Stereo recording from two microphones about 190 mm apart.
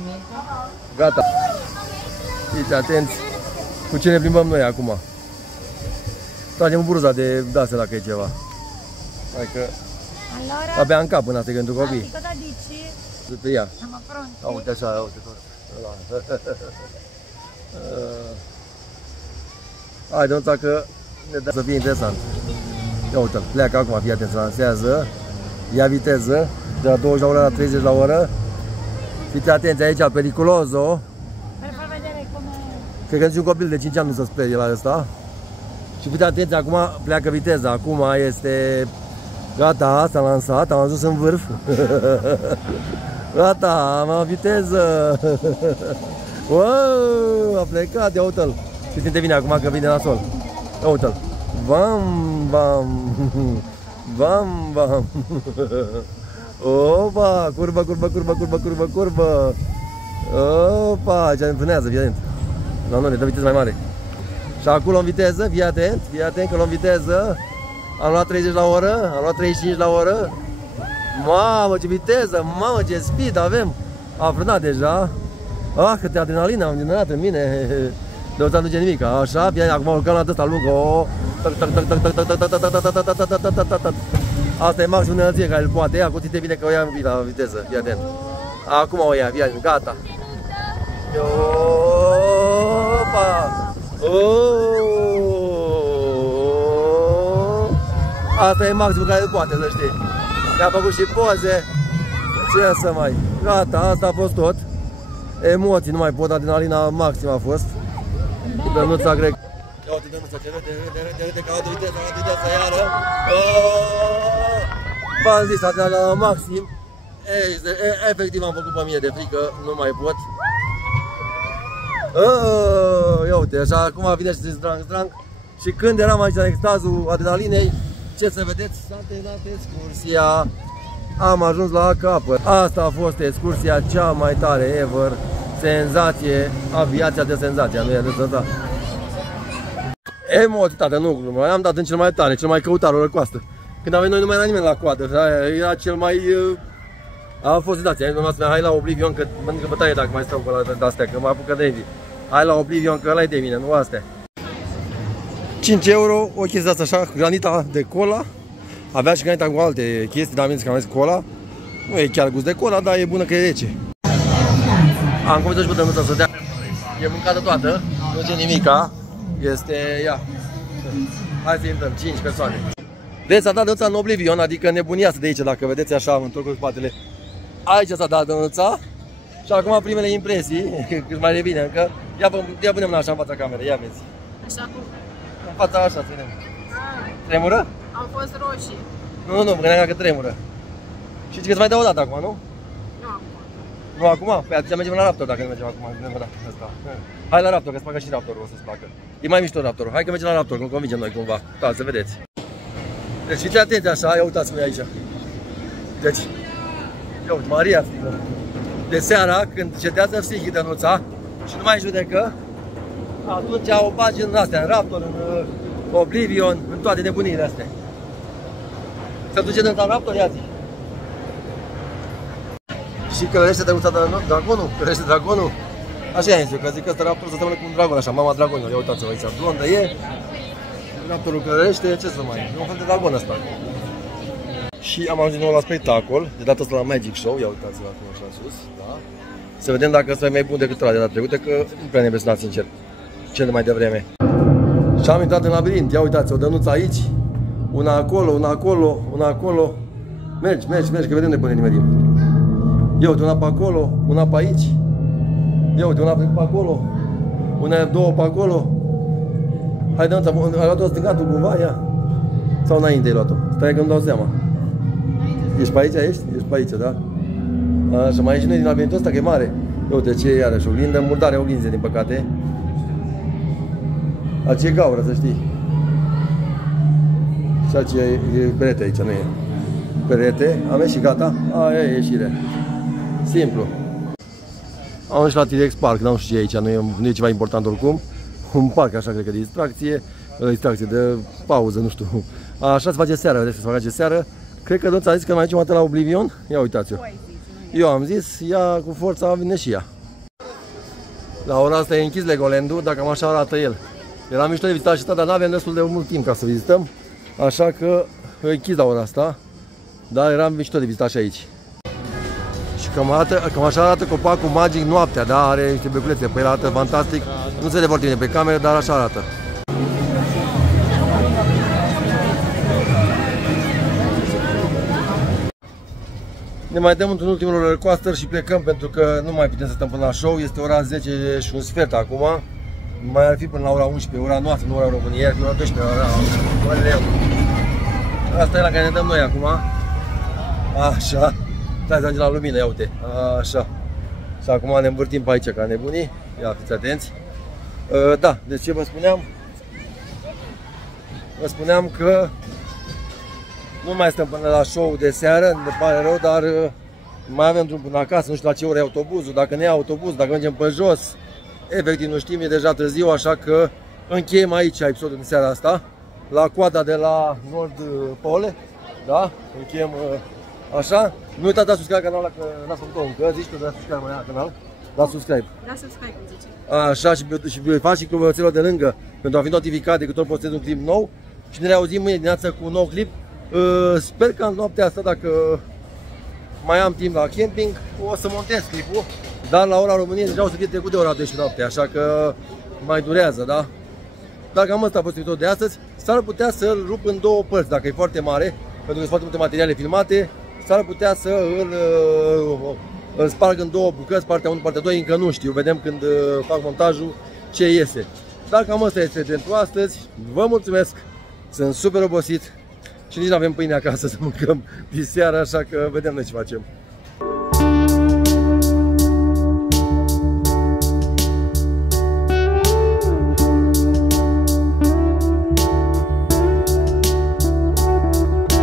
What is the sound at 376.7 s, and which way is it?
A man's voice, 5° left (ahead or behind).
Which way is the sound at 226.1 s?
5° left (ahead or behind).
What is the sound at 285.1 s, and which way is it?
A man's voice, 5° right (ahead or behind).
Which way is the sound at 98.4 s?
5° right (ahead or behind).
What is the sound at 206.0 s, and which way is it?
Speech, 10° right (ahead or behind).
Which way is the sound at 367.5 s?
20° left (ahead or behind).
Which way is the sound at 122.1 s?
15° right (ahead or behind).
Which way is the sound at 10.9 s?
5° right (ahead or behind).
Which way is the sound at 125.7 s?
10° right (ahead or behind).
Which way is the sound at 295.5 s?
10° right (ahead or behind).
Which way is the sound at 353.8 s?
5° right (ahead or behind).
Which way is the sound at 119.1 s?
25° right (ahead or behind).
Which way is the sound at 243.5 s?
Centre (ahead or behind).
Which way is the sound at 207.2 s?
10° left (ahead or behind).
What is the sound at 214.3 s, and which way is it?
A man's voice, 5° left (ahead or behind).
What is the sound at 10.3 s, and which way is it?
Speech, 15° left (ahead or behind).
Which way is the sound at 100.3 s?
5° left (ahead or behind).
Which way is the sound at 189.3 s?
5° left (ahead or behind).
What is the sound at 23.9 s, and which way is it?
Speech, 15° right (ahead or behind).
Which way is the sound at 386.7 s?
Centre (ahead or behind).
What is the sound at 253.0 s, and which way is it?
Speech, centre (ahead or behind).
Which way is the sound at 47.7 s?
15° right (ahead or behind).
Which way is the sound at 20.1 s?
10° right (ahead or behind).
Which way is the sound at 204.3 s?
30° right (ahead or behind).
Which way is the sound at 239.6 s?
5° right (ahead or behind).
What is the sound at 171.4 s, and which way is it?
Speech, centre (ahead or behind).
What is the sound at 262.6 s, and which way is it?
A man's voice, 15° right (ahead or behind).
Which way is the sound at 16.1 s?
15° right (ahead or behind).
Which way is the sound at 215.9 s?
10° right (ahead or behind).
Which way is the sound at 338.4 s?
Centre (ahead or behind).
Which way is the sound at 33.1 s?
15° right (ahead or behind).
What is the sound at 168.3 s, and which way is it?
Speech, 40° right (ahead or behind).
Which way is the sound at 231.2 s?
5° left (ahead or behind).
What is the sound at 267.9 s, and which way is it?
A man's voice, 5° right (ahead or behind).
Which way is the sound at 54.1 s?
10° right (ahead or behind).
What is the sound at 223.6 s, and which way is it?
Speech, 20° left (ahead or behind).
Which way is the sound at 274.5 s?
10° left (ahead or behind).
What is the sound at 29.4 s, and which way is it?
Speech, 15° right (ahead or behind).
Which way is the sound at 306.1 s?
20° right (ahead or behind).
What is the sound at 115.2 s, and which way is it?
Speech, 10° right (ahead or behind).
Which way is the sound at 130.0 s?
25° right (ahead or behind).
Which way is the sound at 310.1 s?
5° right (ahead or behind).